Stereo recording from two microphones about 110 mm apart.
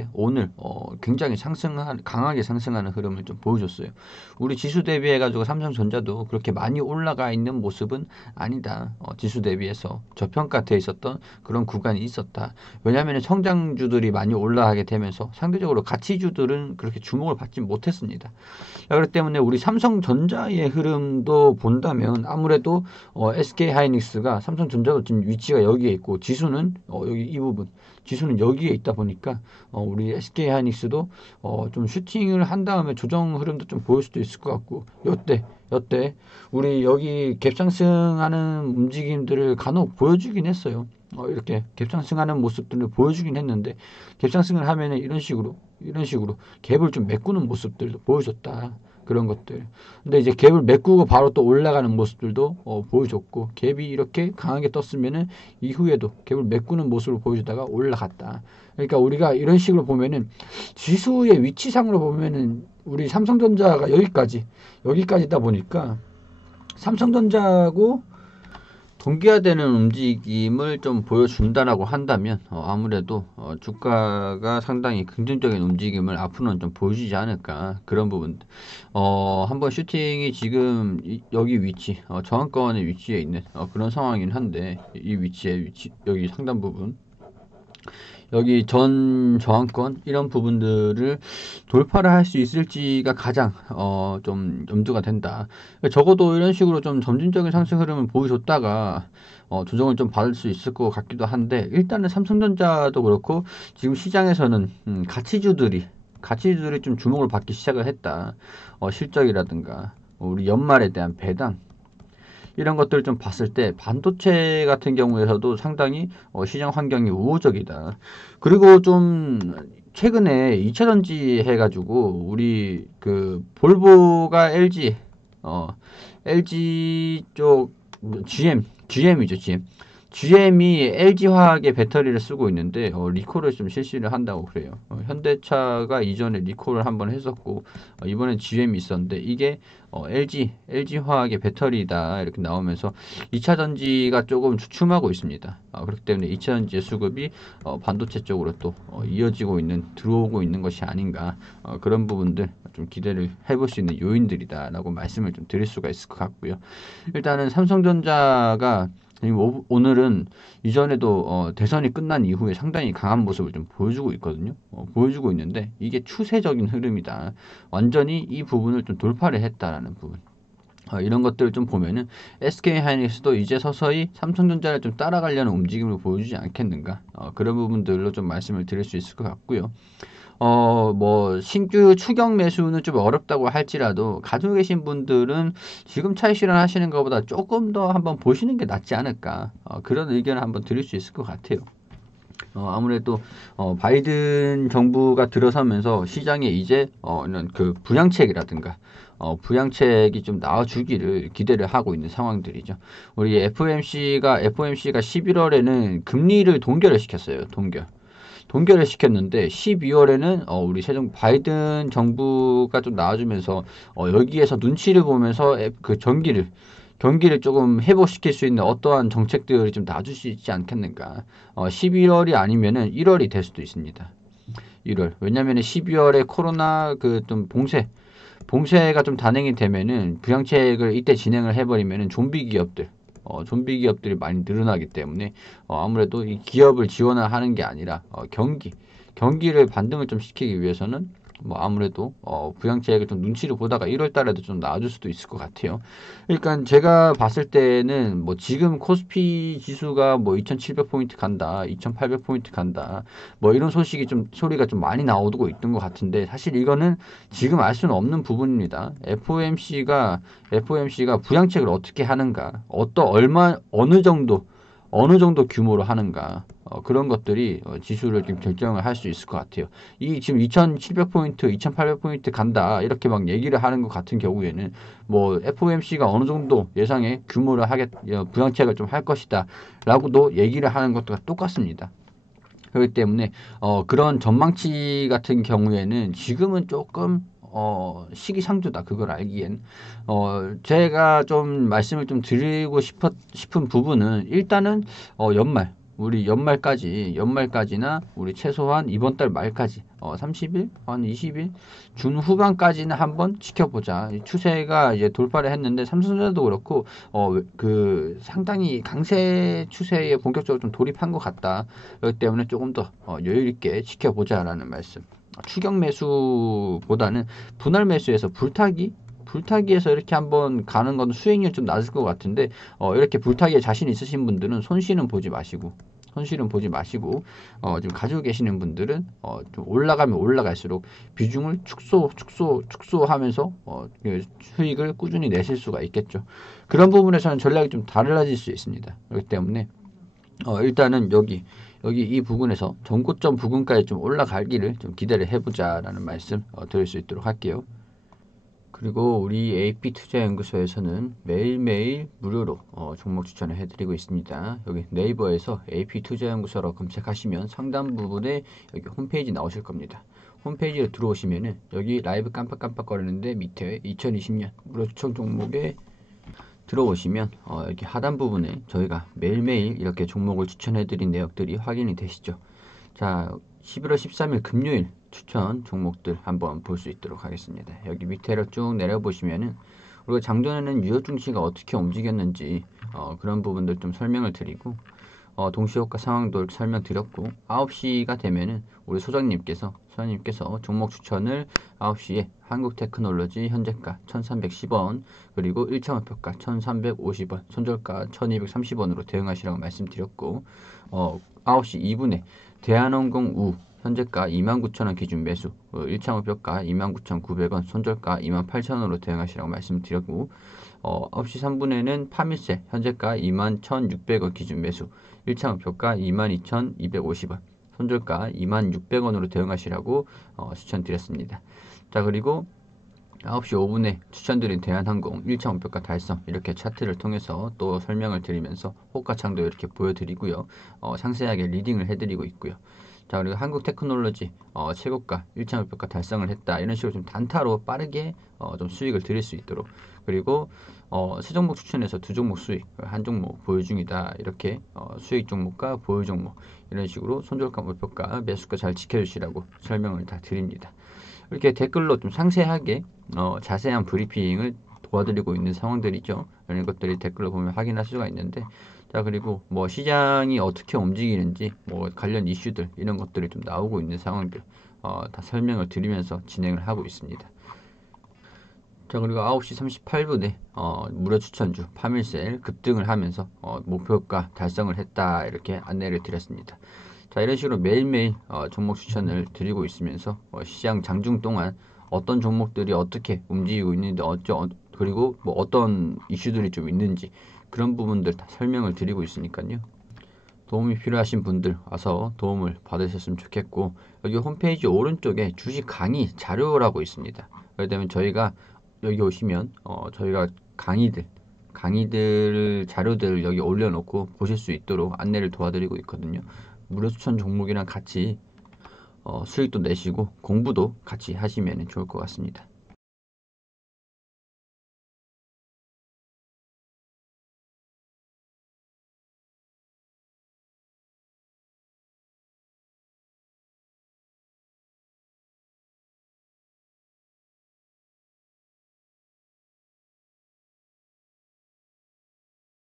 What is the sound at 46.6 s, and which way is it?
Speech, centre (ahead or behind).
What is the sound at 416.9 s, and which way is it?
Speech, 15° right (ahead or behind).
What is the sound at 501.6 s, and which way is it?
Speech, 15° right (ahead or behind).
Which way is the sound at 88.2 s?
Centre (ahead or behind).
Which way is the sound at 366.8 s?
5° right (ahead or behind).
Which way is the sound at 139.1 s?
5° right (ahead or behind).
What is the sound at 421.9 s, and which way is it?
Speech, 15° right (ahead or behind).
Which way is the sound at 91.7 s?
15° right (ahead or behind).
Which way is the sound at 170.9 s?
Centre (ahead or behind).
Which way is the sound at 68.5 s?
Centre (ahead or behind).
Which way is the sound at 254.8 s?
Centre (ahead or behind).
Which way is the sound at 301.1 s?
Centre (ahead or behind).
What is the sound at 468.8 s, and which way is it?
Speech, 20° right (ahead or behind).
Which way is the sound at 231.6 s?
Centre (ahead or behind).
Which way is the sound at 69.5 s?
Centre (ahead or behind).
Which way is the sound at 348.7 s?
15° right (ahead or behind).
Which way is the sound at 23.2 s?
5° left (ahead or behind).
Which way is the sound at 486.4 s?
10° right (ahead or behind).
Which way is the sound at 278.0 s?
Centre (ahead or behind).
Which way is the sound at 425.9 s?
5° right (ahead or behind).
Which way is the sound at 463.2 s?
15° right (ahead or behind).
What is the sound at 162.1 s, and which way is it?
Speech, centre (ahead or behind).